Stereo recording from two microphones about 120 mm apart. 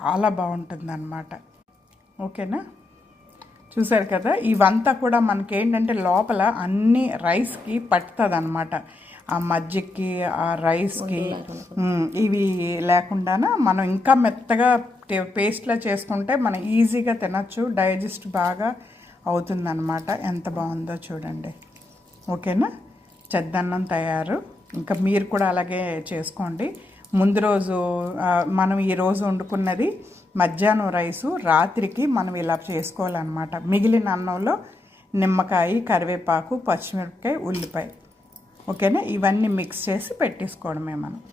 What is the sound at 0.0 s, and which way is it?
A woman's voice, 10° right (ahead or behind).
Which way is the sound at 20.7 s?
15° right (ahead or behind).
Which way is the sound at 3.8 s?
15° right (ahead or behind).